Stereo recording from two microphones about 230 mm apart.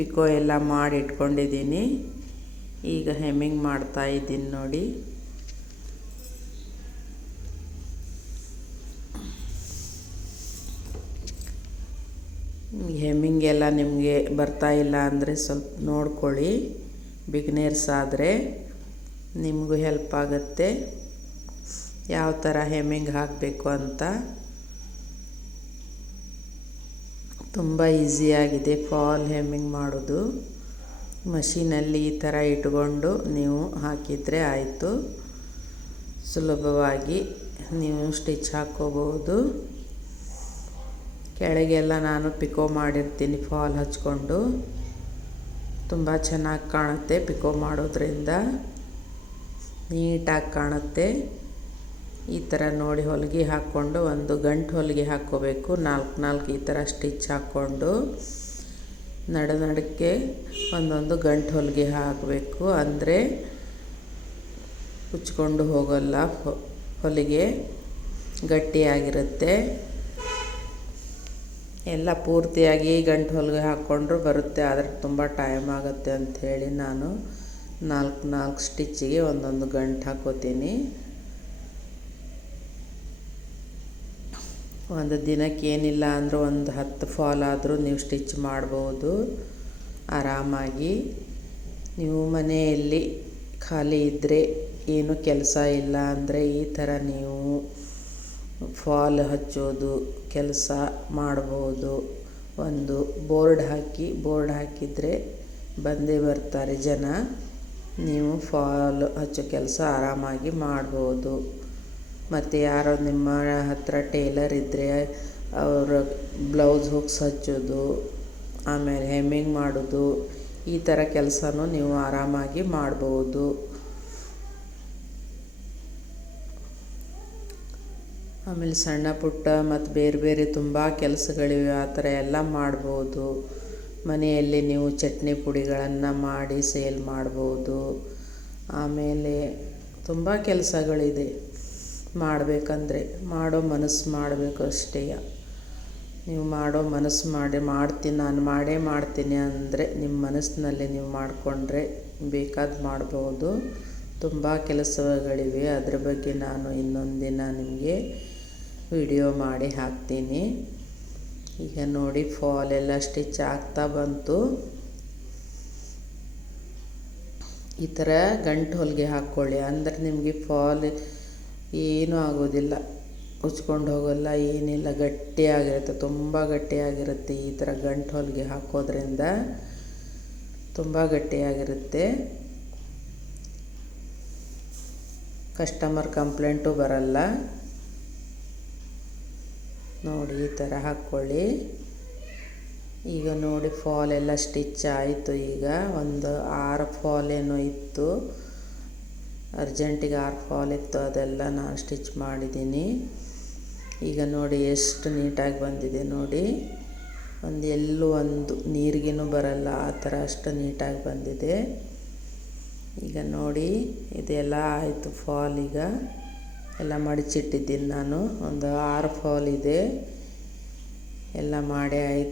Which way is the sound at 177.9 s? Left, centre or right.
Centre.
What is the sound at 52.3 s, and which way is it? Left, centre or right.
Speech, centre.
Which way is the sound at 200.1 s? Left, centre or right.
Centre.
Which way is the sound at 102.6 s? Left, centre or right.
Centre.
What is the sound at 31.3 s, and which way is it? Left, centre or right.
Speech, centre.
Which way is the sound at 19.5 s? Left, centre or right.
Centre.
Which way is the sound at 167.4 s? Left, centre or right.
Centre.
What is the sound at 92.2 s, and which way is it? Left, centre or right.
A woman's voice, centre.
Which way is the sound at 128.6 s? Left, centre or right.
Centre.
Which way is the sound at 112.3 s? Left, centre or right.
Centre.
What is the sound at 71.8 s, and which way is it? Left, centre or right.
Speech, centre.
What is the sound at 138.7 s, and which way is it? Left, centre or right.
Speech, centre.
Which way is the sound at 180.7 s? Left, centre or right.
Centre.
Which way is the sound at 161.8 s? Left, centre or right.
Centre.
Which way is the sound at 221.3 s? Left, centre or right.
Centre.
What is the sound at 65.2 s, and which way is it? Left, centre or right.
Speech, centre.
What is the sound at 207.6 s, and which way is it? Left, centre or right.
Speech, centre.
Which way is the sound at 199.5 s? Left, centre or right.
Centre.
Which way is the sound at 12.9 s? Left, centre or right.
Centre.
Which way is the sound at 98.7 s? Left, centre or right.
Centre.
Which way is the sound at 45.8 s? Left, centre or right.
Centre.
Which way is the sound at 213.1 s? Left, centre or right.
Centre.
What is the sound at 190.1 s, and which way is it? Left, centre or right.
Speech, centre.